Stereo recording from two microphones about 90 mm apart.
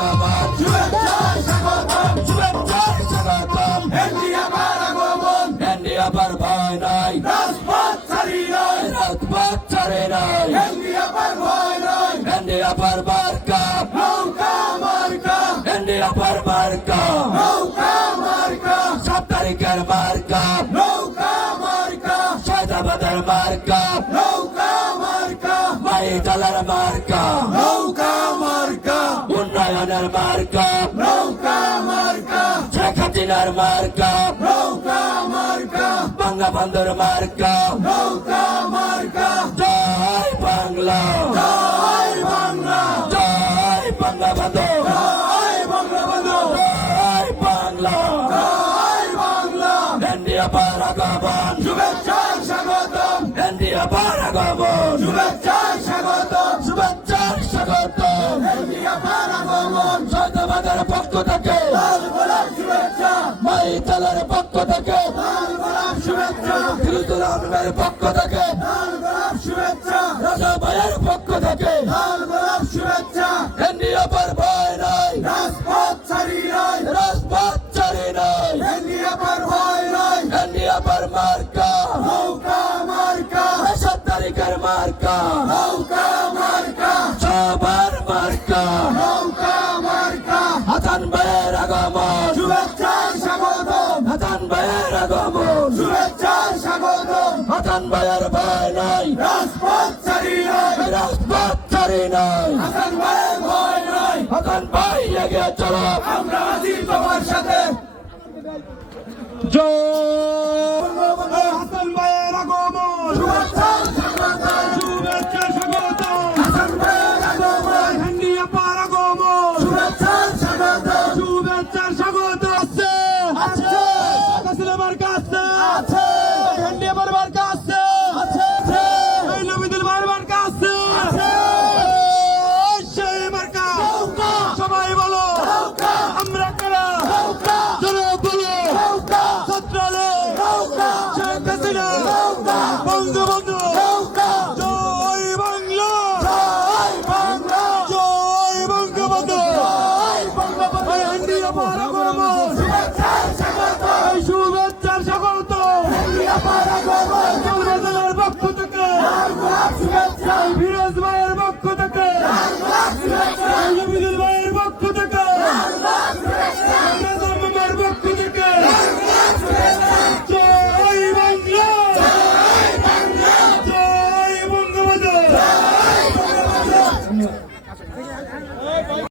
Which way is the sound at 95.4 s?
20° right (ahead or behind).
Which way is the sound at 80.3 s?
Centre (ahead or behind).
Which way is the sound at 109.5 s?
20° right (ahead or behind).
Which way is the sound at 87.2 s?
Centre (ahead or behind).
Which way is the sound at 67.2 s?
Centre (ahead or behind).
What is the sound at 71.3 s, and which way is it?
Sawing, centre (ahead or behind).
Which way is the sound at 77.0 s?
Centre (ahead or behind).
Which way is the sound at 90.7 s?
Centre (ahead or behind).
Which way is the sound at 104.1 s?
15° right (ahead or behind).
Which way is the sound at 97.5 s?
Centre (ahead or behind).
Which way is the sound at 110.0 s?
15° right (ahead or behind).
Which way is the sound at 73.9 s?
Centre (ahead or behind).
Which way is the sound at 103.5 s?
10° right (ahead or behind).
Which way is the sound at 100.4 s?
Centre (ahead or behind).